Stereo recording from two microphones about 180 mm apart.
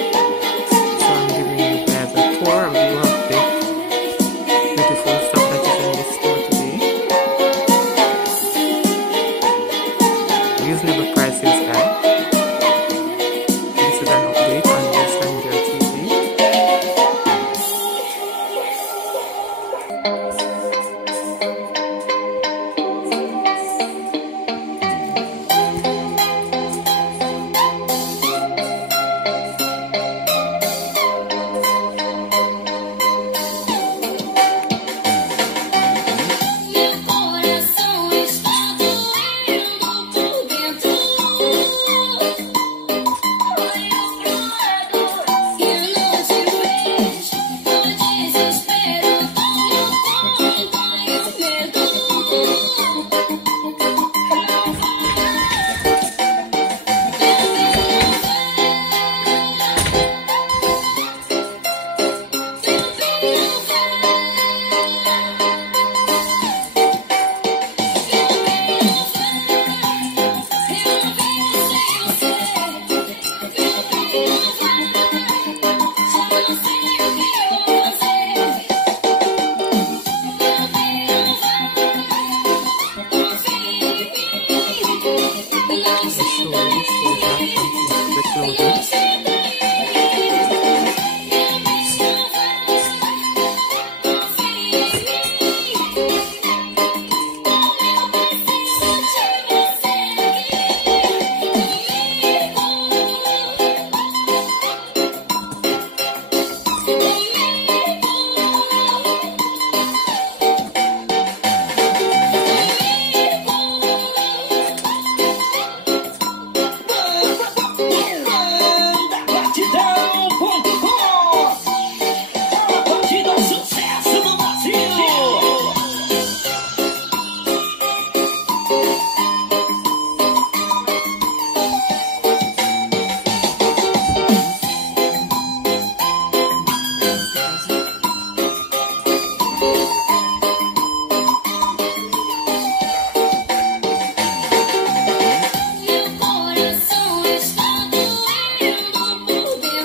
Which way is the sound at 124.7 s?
45° left (ahead or behind).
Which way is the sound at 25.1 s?
50° left (ahead or behind).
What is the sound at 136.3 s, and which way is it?
Music, 40° left (ahead or behind).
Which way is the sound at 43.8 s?
45° left (ahead or behind).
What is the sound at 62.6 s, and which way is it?
Music, 45° left (ahead or behind).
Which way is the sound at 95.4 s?
45° left (ahead or behind).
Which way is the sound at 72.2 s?
45° left (ahead or behind).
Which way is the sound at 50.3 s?
45° left (ahead or behind).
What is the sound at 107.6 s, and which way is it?
Music, 45° left (ahead or behind).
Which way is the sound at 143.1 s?
45° left (ahead or behind).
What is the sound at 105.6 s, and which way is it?
Music, 45° left (ahead or behind).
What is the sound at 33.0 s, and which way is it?
Music, 45° left (ahead or behind).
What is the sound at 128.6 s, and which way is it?
Music, 45° left (ahead or behind).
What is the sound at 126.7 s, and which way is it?
Music, 45° left (ahead or behind).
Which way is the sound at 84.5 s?
45° left (ahead or behind).